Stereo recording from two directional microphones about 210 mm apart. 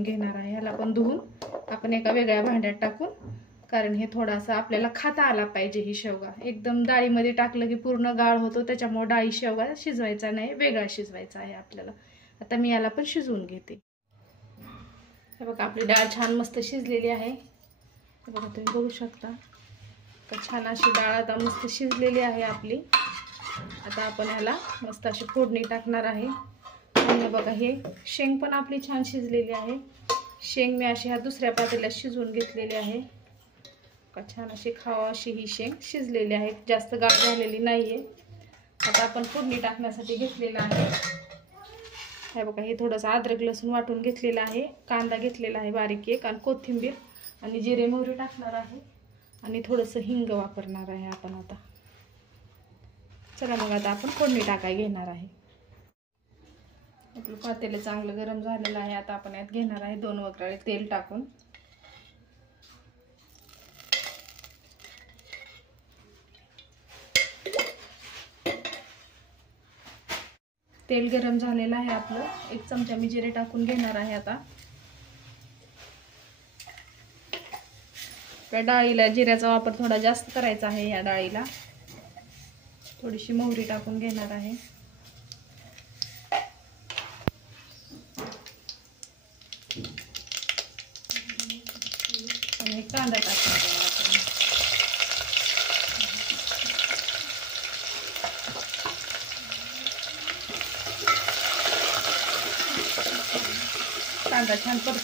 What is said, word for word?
घेणार आहे. याला पण धुवून आपण एका वेगळ्या भांड्यात टाकून, कारण हे थोडासा आपल्याला खाता आला पाहिजे. ही शेवगा एकदम डाळीमध्ये टाकलं की पूर्ण गाळ होतो, त्याच्यामुळे डाळी शेवगा शिजवायचा नाही, वेगळा शिजवायचा आहे आपल्याला. आता मी याला पण शिजवून घेते. हे बघा आपली डाळ छान मस्त शिजलेली आहे. हे बघा तुम्ही बघू शकता तर छान अशी डाळ आता मस्त शिजलेली आहे आपली. आता आपण ह्याला मस्त अशी फोडणी टाकणार आहे. आणि बघा हे शेंग पण आपली छान शिजलेली आहे. शेंग मी अशी ह्या दुसऱ्या पातेल्यात शिजवून घेतलेली आहे. का छान अशी खावा अशी ही शेंग शिजलेली आहे, जास्त गाळ झालेली नाहीये. आता आपण फोडणी टाकण्यासाठी घेतलेलं आहे. हे बघा हे थोडंसं अद्रक लसूण वाटून घेतलेलं आहे, कांदा घेतलेला आहे बारीक एक, आणि कोथिंबीर आणि जिरे मोहरी टाकणार आहे, आणि थोडंसं हिंग वापरणार आहे आपण आता. चला मग आता आपण फोडणी टाकाय घेणार आहे. आपलं पातेलं चांगलं गरम झालेलं आहे. आता आपण यात घेणार आहे दोन वक्राळे तेल टाकून. तेल गरम झालेलं आहे आपलं. एक चमचा मी जिरे टाकून घेणार आहे. आता या डाळीला जिऱ्याचा वापर थोडा जास्त करायचा आहे. या डाळीला थोडीशी मोहरी टाकून घेणार आहे. आणि कांदा टाकणार आहे. कांदा छान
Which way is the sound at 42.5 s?
40° right (ahead or behind).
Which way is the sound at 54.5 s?
25° right (ahead or behind).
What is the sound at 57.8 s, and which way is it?
A woman's voice, 25° right (ahead or behind).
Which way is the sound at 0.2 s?
45° left (ahead or behind).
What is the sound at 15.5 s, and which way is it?
A woman's voice, 25° right (ahead or behind).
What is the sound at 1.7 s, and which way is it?
A woman's voice, 45° left (ahead or behind).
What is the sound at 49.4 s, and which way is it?
A woman's voice, 35° right (ahead or behind).